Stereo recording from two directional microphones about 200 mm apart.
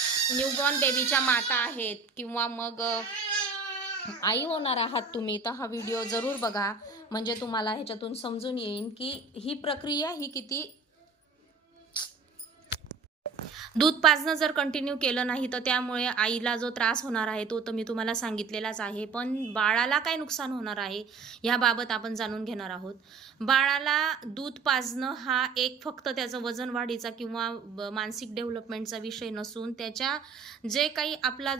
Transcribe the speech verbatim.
Newborn बेबीच्या माता आहेत किंवा मग आई होणार आहात तुम्ही, तर हा व्हिडिओ जरूर बघा. म्हणजे तुम्हाला ह्याच्यातून समजून येईल की ही प्रक्रिया ही किती. दूध पाजणं जर कंटिन्यू केलं नाही तर त्यामुळे आईला जो त्रास होणार आहे तो तर मी तुम्हाला सांगितलेलाच आहे. पण बाळाला काय नुकसान होणार आहे ह्याबाबत आपण जाणून घेणार आहोत. बाळाला दूध पाजणं हा एक फक्त त्याचं वजन वाढीचा किंवा मानसिक डेव्हलपमेंटचा विषय नसून त्याच्या जे काही आपला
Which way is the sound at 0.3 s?
5° left (ahead or behind).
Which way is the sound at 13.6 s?
Centre (ahead or behind).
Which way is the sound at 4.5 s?
30° left (ahead or behind).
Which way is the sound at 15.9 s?
5° left (ahead or behind).